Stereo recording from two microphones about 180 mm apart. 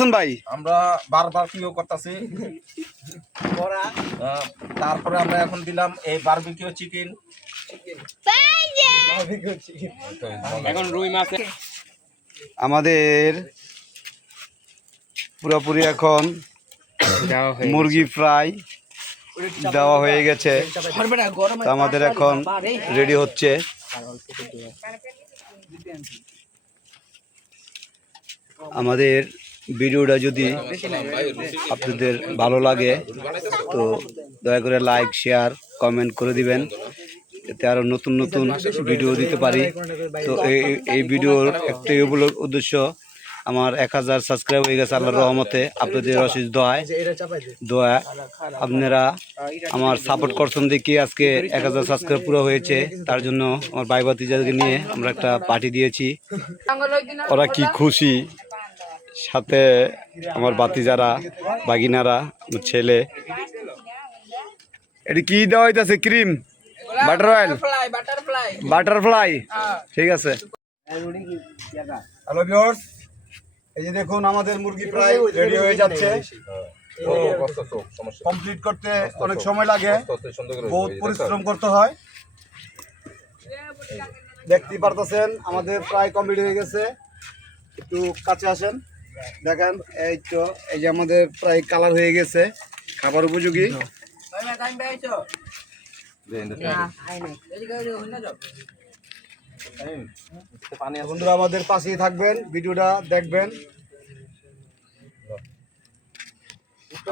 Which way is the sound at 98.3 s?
30° right (ahead or behind).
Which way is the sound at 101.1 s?
50° right (ahead or behind).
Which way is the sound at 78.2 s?
25° right (ahead or behind).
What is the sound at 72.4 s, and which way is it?
A man's voice, 30° right (ahead or behind).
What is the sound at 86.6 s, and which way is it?
Speech, 15° right (ahead or behind).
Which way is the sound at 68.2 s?
10° left (ahead or behind).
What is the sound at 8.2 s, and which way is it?
A child's voice, 30° right (ahead or behind).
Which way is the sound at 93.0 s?
65° right (ahead or behind).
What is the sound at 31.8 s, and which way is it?
Speech, 10° right (ahead or behind).